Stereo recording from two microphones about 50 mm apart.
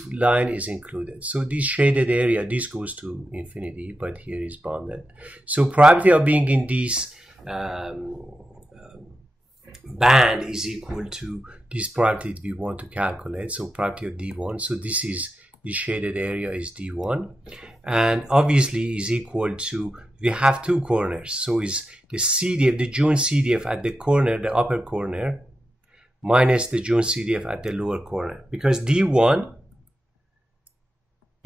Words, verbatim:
line is included. So this shaded area, this goes to infinity, but here is bounded. So probability of being in this um, um, band is equal to this probability we want to calculate. So probability of D one. So this is the shaded area is D one, and obviously is equal to, we have two corners. So is the C D F, the joint C D F at the corner, the upper corner, minus the joint C D F at the lower corner, because D one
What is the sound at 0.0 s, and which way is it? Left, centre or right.
Speech, right.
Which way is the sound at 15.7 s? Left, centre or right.
Right.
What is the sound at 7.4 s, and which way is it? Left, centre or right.
Speech, centre.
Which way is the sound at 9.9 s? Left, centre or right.
Centre.